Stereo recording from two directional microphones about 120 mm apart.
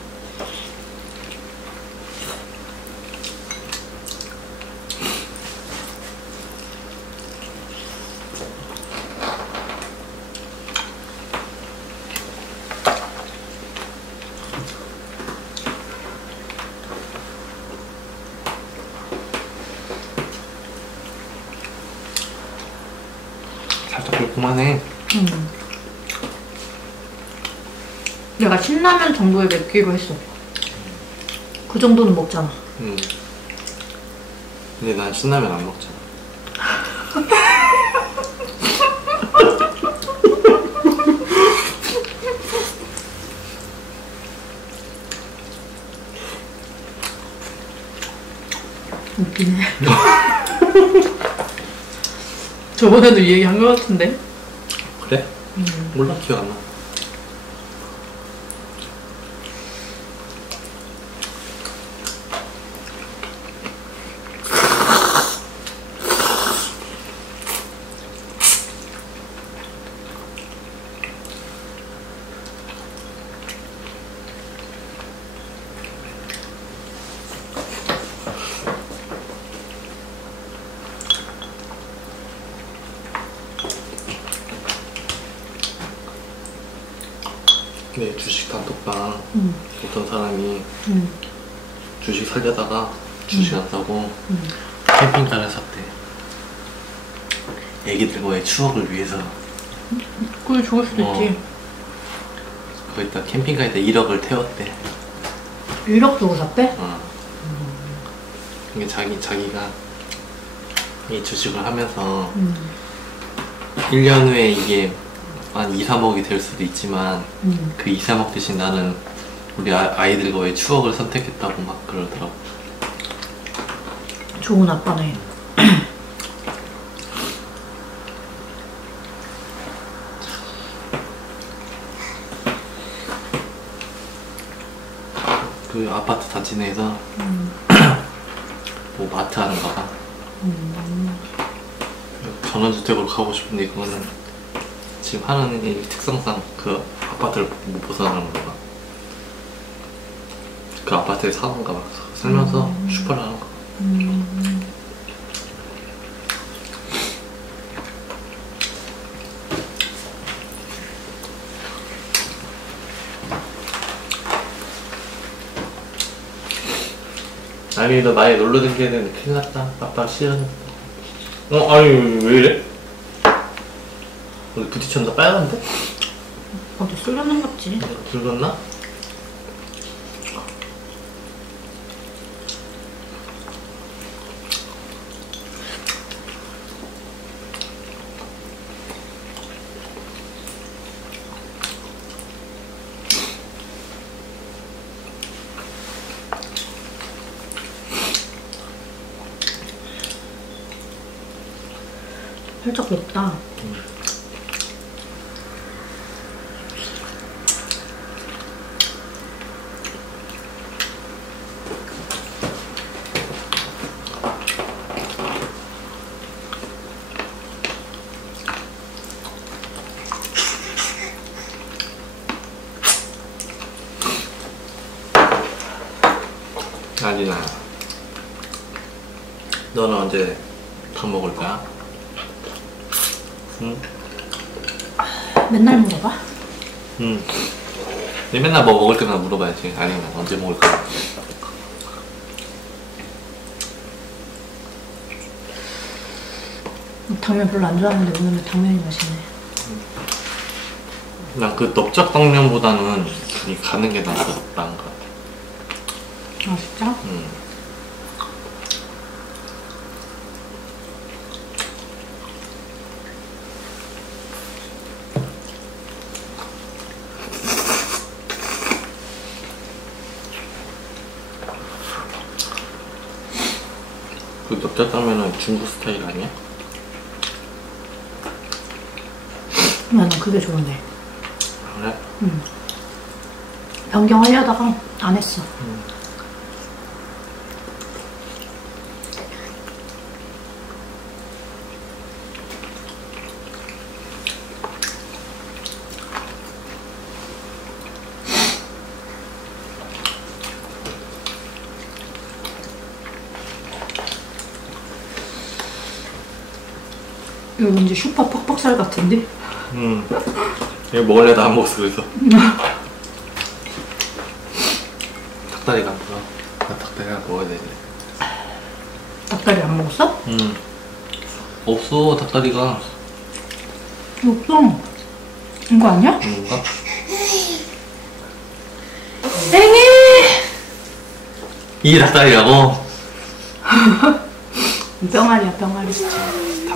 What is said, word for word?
살짝 매콤하네. 음. 내가 신라면 정도의 맵기로 했어. 그 정도는 먹잖아. 음. 근데 난 신라면 안 먹잖아. 웃기네. 저번에도 이 얘기 한 것 같은데? 그래? 음. 몰라, 기억 안 나. 내 주식 단톡방 음. 어떤 사람이 음. 주식 살려다가 주식 안 사고 음. 캠핑카를 샀대. 애기들과의 추억을 위해서. 그게 좋을 수도 어. 있지. 거기다 캠핑카에다 일억을 태웠대. 일억 주고 샀대? 어. 음. 이게 자기, 자기가 이 주식을 하면서 음. 일 년 후에 이게 한 이, 삼억이 될 수도 있지만 음. 그 이, 삼억 대신 나는 우리 아, 아이들과의 추억을 선택했다고 막 그러더라고. 좋은 아빠네. 그 아파트 단지 내에서 음. 뭐 마트 하는가 봐. 음. 전원주택으로 가고 싶은데 그거는 지금 하는 이 특성상 그 아파트를 못 벗어나는 거야. 그 아파트에 사는가 봐. 살면서 음. 슈퍼를 하는 거야. 음. 아니 너 나에 놀러 다니게 되는데 큰일 났다. 아빠 싫어졌어. 어? 아니 왜 이래? 어디 부딪혔나? 빨간데? 어디 쓸려는 같지? 긁었나? 살짝 맵다. 음. 아니나, 너는 언제 밥 먹을 거야? 응? 맨날 물어봐? 응. 니 맨날 뭐 먹을 때마다 물어봐야지. 아니나 언제 먹을 거야? 당면 별로 안 좋아하는데 오늘은 당면이 맛있네. 난 그 넓적 당면보다는 이 가는 게 나은 것 같아. 아 진짜? 응. 그 넓적당면은 중국 스타일 아니야? 나는 그게 좋은데. 그래? 응. 변경하려다가 안 했어. 응. 이거 왠지 슈퍼 퍽퍽살 같은데? 응. 이거 먹을래다 안 먹었어 그래서. 닭다리가 안 보여. 나 닭다리가 먹어야 되는데. 닭다리 안 먹었어? 응. 없어 닭다리가. 없어. 이거 아니야? 이건가? 땡이! 이게 닭다리라고? 병아리야 병아리.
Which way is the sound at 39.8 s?
10° left (ahead or behind).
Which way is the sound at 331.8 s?
10° right (ahead or behind).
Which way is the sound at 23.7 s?
10° right (ahead or behind).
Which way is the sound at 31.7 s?
10° left (ahead or behind).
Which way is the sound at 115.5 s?
10° right (ahead or behind).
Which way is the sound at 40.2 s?
15° right (ahead or behind).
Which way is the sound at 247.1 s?
5° left (ahead or behind).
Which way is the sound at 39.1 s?
10° left (ahead or behind).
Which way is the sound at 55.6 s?
15° right (ahead or behind).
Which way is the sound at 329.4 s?
10° right (ahead or behind).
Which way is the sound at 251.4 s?
10° right (ahead or behind).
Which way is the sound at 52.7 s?
5° left (ahead or behind).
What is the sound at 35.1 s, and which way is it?
Speech, 15° right (ahead or behind).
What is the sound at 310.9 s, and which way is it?
Speech, 15° right (ahead or behind).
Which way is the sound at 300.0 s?
10° right (ahead or behind).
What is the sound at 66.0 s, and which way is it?
Snoring, 10° left (ahead or behind).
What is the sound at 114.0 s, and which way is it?
Speech, 10° right (ahead or behind).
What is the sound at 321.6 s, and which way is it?
Speech, 5° right (ahead or behind).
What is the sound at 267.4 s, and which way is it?
Filing, 10° left (ahead or behind).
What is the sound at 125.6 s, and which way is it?
Throat clearing, 10° left (ahead or behind).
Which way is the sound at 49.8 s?
10° right (ahead or behind).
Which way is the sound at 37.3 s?
15° right (ahead or behind).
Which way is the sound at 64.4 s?
10° left (ahead or behind).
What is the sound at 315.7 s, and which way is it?
Speech, 10° right (ahead or behind).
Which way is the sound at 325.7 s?
10° left (ahead or behind).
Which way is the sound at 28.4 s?
10° left (ahead or behind).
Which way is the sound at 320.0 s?
10° left (ahead or behind).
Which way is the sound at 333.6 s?
5° left (ahead or behind).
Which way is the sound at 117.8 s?
10° right (ahead or behind).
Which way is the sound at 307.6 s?
5° left (ahead or behind).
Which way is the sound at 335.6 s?
10° left (ahead or behind).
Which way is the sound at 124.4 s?
10° left (ahead or behind).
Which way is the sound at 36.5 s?
10° left (ahead or behind).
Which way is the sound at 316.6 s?
20° left (ahead or behind).